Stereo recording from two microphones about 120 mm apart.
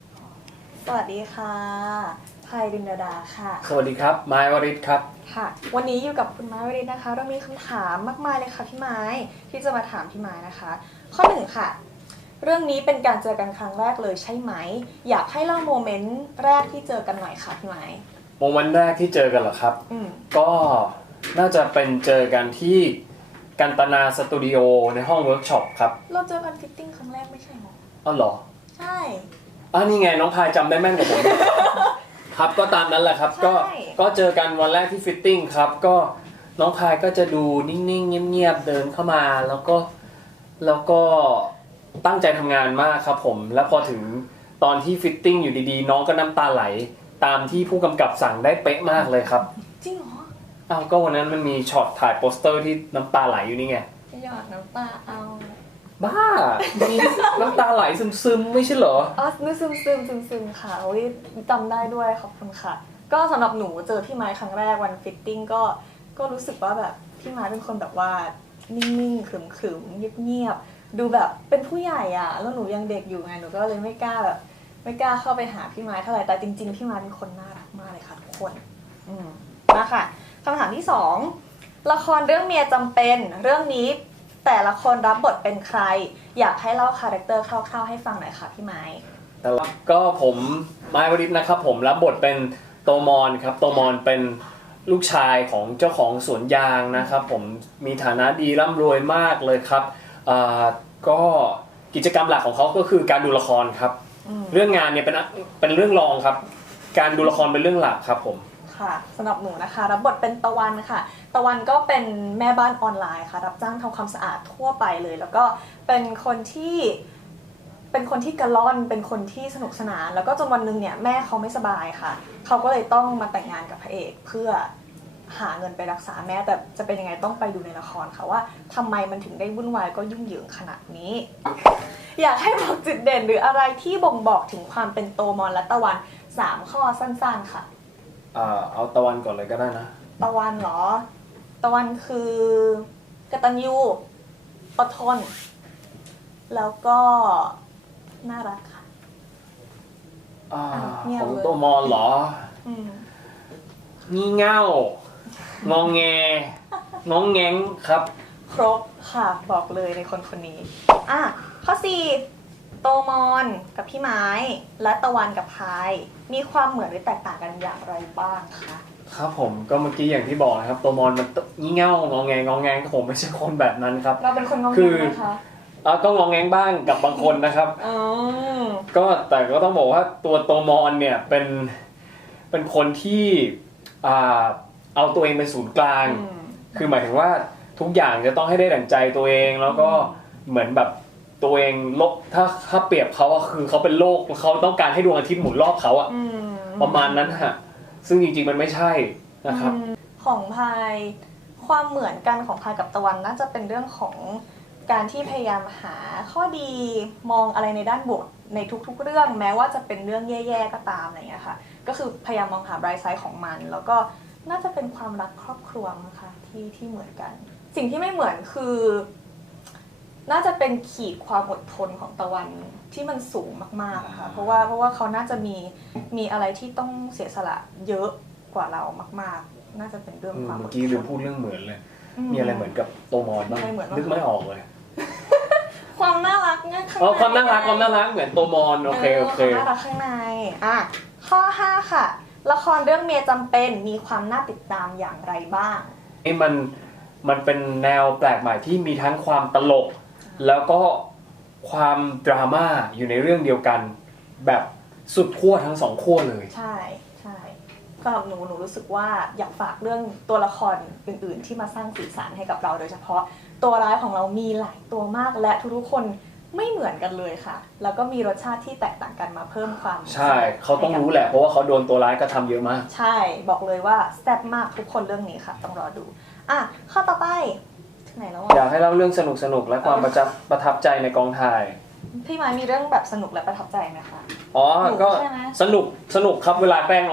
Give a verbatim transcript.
สวัสดีค่ะไพรินดาค่ะสวัสดีครับไม้วริศครับค่ะวันนี้อยู่กับคุณไม้วริศนะคะเรามีคำถามมากมายเลยค่ะพี่ไม้ที่จะมาถามพี่ไม้นะคะข้อหนึ่งค่ะเรื่องนี้เป็นการเจอกันครั้งแรกเลยใช่ไหมอยากให้เล่าโมเมนต์แรกที่เจอกันหน่อยค่ะพี่ไม้โมเมนต์แรกที่เจอกันเหรอครับก็น่าจะเป็นเจอกันที่กันตนาสตูดิโอในห้องเวิร์กช็อปครับเราเจอกันฟิตติ้งครั้งแรกไม่ใช่หรออ๋อเหรอใช่อ่ะนี่ไงน้องพายจำได้แม่นกว่าผม ครับก็ตามนั้นแหละครับก็ก็เจอกันวันแรกที่ฟิตติ้งครับก็น้องพายก็จะดูนิ่งๆเงียบๆเดินเข้ามาแล้วก็แล้วก็ตั้งใจทำงานมากครับผมแล้วพอถึงตอนที่ฟิตติ้งอยู่ดีๆน้องก็น้ำตาไหลตามที่ผู้กำกับสั่งได้เป๊ะมากเลยครับจริงเหรออ้าวก็วันนั้นมันมีช็อตถ่ายโปสเตอร์ที่น้ำตาไหลอยู่นี่ไงหยอดน้ำตาเอาบ้ามีน้ำตาไหลซึมๆไม่ใช่เหรออ๋อนึกซึมซึมซึมซึมค่ะโอ้ยจำได้ด้วยขอบคุณค่ะก็สำหรับหนูเจอพี่ไม้ครั้งแรกวันฟิตติ้งก็ก็รู้สึกว่าแบบพี่ไม้เป็นคนแบบว่านิ่งๆขรึมๆเงียบๆดูแบบเป็นผู้ใหญ่อ่ะแล้วหนูยังเด็กอยู่ไงหนูก็เลยไม่กล้าแบบไม่กล้าเข้าไปหาพี่ไม้เท่าไหร่แต่จริงๆพี่ไม้เป็นคนน่ารักมากเลยค่ะทุกคนอืมมาค่ะคำถามที่สองละครเรื่องเมียจำเป็นเรื่องนี้แต่ละคนรับบทเป็นใครอยากให้เล่าคาแรคเตอร์คร่าวๆให้ฟังหน่อยค่ะพี่ไม้ก็ผมไม้วริศนะครับผมรับบทเป็นโตมอนครับโตมอนเป็นลูกชายของเจ้าของสวนยางนะครับผมมีฐานะดีร่ำรวยมากเลยครับก็กิจกรรมหลักของเขาก็คือการดูละครครับเรื่องงานเนี่ยเป็นเป็นเรื่องรองครับการดูละครเป็นเรื่องหลักครับผมค่ะสำหรับหนูนะคะรับบทเป็นตะวันค่ะตะวันก็เป็นแม่บ้านออนไลน์ค่ะรับจ้างทำความสะอาดทั่วไปเลยแล้วก็เป็นคนที่เป็นคนที่กระล่อนเป็นคนที่สนุกสนานแล้วก็จนวันนึงเนี่ยแม่เขาไม่สบายค่ะเขาก็เลยต้องมาแต่งงานกับพระเอกเพื่อหาเงินไปรักษาแม่แต่จะเป็นยังไงต้องไปดูในละครค่ะว่าทำไมมันถึงได้วุ่นวายก็ยุ่งเหยิงขนาดนี้อยากให้บอกจุดเด่นหรืออะไรที่บ่งบอกถึงความเป็นโตมอนและตะวันสามข้อสั้นๆค่ะอ่าเอาตะวันก่อนเลยก็ได้นะตะวันเหรอตะวันคือกตัญญูอดทนแล้วก็น่ารักค่ะอ่าของโตมอนเหรองี่เง่างองแงงองแงงครับครบค่ะบอกเลยในคนคนนี้อ่ะข้อสี่โตมอนกับพี่ไม้และตะวันกับพายมีความเหมือนหรือแตกต่างกันอย่างไรบ้างคะครับผมก็เมื่อกี้อย่างที่บอกนะครับโตมอนมันงี่เง่างองแงงองแงงก็ผมไม่ใช่คนแบบนั้นครับเราเป็นคนงองแงงนะคะอ่ะก็งองแงงบ้างกับบางคนนะครับอ๋อก็แต่ก็ต้องบอกว่าตัวโตมอนเนี่ยเป็นเป็นคนที่อ่าเอาตัวเองเป็นศูนย์กลางคือหมายถึงว่าทุกอย่างจะต้องให้ได้ดั่งใจตัวเองแล้วก็เหมือนแบบตัวเองโลกถ้าถ้าเปรียบเขาอะคือเขาเป็นโลกเขาต้องการให้ดวงอาทิตย์หมุนรอบเขาอะประมาณนั้นฮะซึ่งจริงๆมันไม่ใช่นะครับของพายความเหมือนกันของพายกับตะวันน่าจะเป็นเรื่องของการที่พยายามหาข้อดีมองอะไรในด้านบวกในทุกๆเรื่องแม้ว่าจะเป็นเรื่องแย่ๆก็ตามอะไรอย่างเงี้ยค่ะก็คือพยายามมองหาไบรท์ไซด์ของมันแล้วก็น่าจะเป็นความรักครอบครัวนะคะที่ที่เหมือนกันสิ่งที่ไม่เหมือนคือน่าจะเป็นขีดความอดทนของตะวันที่มันสูงมากๆนะคะเพราะว่าเพราะว่าเขาน่าจะมีมีอะไรที่ต้องเสียสละเยอะกว่าเรามากๆน่าจะเป็นเรื่องความเมื่อกี้ลืมพูดเรื่องเหมือนเลยมีอะไรเหมือนกับโตมอนบ้างนึกไม่ออกเลยความน่ารักเนี่ยข้างในอ๋อความน่ารักความน่ารักเหมือนโตมอนโอเคโอเคน่ารักข้างในอ่ะข้อห้าค่ะละครเรื่องเมียจำเป็นมีความน่าติดตามอย่างไรบ้างไอ้มันมันเป็นแนวแปลกใหม่ที่มีทั้งความตลกแล้วก็ความดราม่าอยู่ในเรื่องเดียวกันแบบสุดขั้วทั้งสองขั้วเลยใช่ใช่สำหรับหนูหนูรู้สึกว่าอยากฝากเรื่องตัวละครอื่นๆที่มาสร้างสีสันให้กับเราโดยเฉพาะตัวร้ายของเรามีหลายตัวมากและทุกๆคนไม่เหมือนกันเลยค่ะแล้วก็มีรสชาติที่แตกต่างกันมาเพิ่มความใช่เขาต้องรู้แหละเพราะว่าเขาโดนตัวร้ายกระทำเยอะมากใช่บอกเลยว่าแซ่บมากทุกคนเรื่องนี้ค่ะต้องรอดูอ่ะข้อต่อไปถึงไหนแล้วอยากให้เล่าเรื่องสนุกสนุกและความประจับประทับใจในกองถ่ายพี่ไม้มีเรื่องแบบสนุกและประทับใจไหมคะอ๋อก็สนุกสนุกครับเวลาแกล้ง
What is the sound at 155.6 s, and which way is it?
Speech, 10° left (ahead or behind).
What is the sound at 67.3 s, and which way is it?
A woman's voice, 10° right (ahead or behind).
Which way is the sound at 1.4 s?
10° right (ahead or behind).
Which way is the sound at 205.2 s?
5° right (ahead or behind).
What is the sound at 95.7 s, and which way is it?
Speech, 15° left (ahead or behind).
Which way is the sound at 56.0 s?
10° left (ahead or behind).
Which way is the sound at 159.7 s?
10° right (ahead or behind).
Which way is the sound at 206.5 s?
5° right (ahead or behind).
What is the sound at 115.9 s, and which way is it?
A woman's voice, 5° right (ahead or behind).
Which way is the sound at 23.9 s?
15° left (ahead or behind).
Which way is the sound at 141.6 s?
10° right (ahead or behind).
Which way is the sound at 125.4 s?
10° right (ahead or behind).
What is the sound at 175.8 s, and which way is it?
Speech, 10° left (ahead or behind).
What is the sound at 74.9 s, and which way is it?
A woman's voice, 5° right (ahead or behind).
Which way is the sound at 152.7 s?
5° right (ahead or behind).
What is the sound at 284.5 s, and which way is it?
Speech, 10° left (ahead or behind).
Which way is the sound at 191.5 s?
10° left (ahead or behind).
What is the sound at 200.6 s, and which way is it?
A woman's voice, 10° right (ahead or behind).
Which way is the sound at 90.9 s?
10° left (ahead or behind).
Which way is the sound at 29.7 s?
10° left (ahead or behind).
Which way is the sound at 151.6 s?
15° left (ahead or behind).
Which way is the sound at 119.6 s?
10° right (ahead or behind).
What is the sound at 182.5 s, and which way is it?
Speech, 10° left (ahead or behind).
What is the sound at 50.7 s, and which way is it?
Speech, 10° left (ahead or behind).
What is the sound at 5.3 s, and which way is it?
A woman's voice, 10° right (ahead or behind).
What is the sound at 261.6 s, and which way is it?
Speech, 10° right (ahead or behind).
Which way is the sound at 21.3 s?
10° left (ahead or behind).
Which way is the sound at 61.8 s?
10° right (ahead or behind).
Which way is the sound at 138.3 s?
10° left (ahead or behind).